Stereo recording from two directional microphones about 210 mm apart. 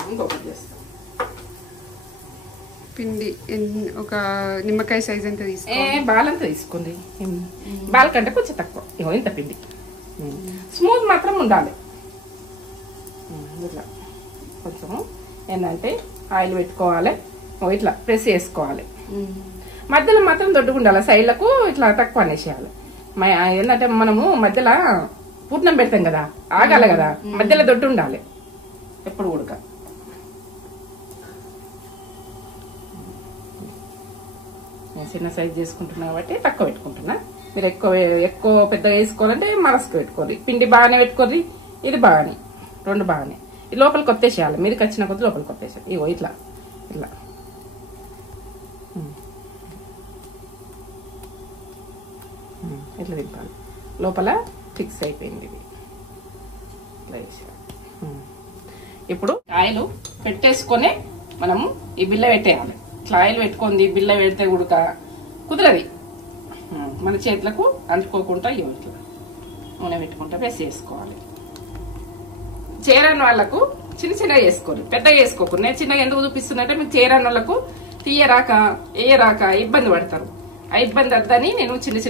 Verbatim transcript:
ఇంకొకటి చేస్తాం. పిండి ఒక నిమ్మకాయ సైజ్ ఎంత తీసుకోవాలి? బాలంతా తీసుకోండి. బాల్ కంటే కొంచెం తక్కువ. ఇగో ఇంత పిండి. స్మూత్ మాత్రం ఉండాలి. ఇట్లా కొంచెము ఏంటంటే ఆయిల్ పెట్టుకోవాలి. ఇట్లా ప్రెస్ చేసుకోవాలి. మధ్యలో మాత్రం దొడ్డుగా ఉండాలి. సైడ్లకు ఇట్లా తక్కువ అనేసేయాలి. ఏంటంటే మనము మధ్యలో పూర్ణం పెడతాం కదా, ఆగాలి కదా, మధ్యలో దొడ్డు ఉండాలి ఎప్పుడు ఉడక. నేను చిన్న సైజ్ చేసుకుంటున్నా కాబట్టి తక్కువ పెట్టుకుంటున్నా. మీరు ఎక్కువ ఎక్కువ పెద్దగా వేసుకోవాలంటే మరసకు పెట్టుకోరు. పిండి బాగానే పెట్టుకోర్రి. ఇది బాగానే, రెండు బాగానే. ఇది లోపలికి కొత్తేసేయాలి. మీదకి వచ్చిన కొద్ది లోపలికి కొత్తేసేయాలి. ఇగో ఇట్లా ఇట్లా ఇట్లా తిప్పాలి. లోపల ఫిక్స్ అయిపోయింది ఇది. ఇప్పుడు ఆయిల్ పెట్టేసుకొని మనము ఈ బిల్ల పెట్టేయాలి. ఇట్లా ఆయిల్ పెట్టుకుంది బిల్ల పెడితే ఉడక కుదరది. మన చేతులకు అంటుకోకుండా ఇట్లా నూనె పెట్టుకుంటా ప్రెస్ చేసుకోవాలి. చేరని వాళ్ళకు చిన్న చిన్నగా వేసుకోరు, పెద్దగా వేసుకోకూడదు. నేను చిన్నగా ఎందుకు చూపిస్తున్నట్టే మీకు చేరని వాళ్ళకు తీయరాక వేయరాక ఇబ్బంది పడతారు. ఆ ఇబ్బంది వద్దని నేను చిన్న చిన్న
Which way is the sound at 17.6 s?
10° right (ahead or behind).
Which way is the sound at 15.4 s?
15° right (ahead or behind).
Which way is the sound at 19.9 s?
15° right (ahead or behind).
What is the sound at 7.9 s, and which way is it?
Speech, 5° right (ahead or behind).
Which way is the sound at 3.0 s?
5° left (ahead or behind).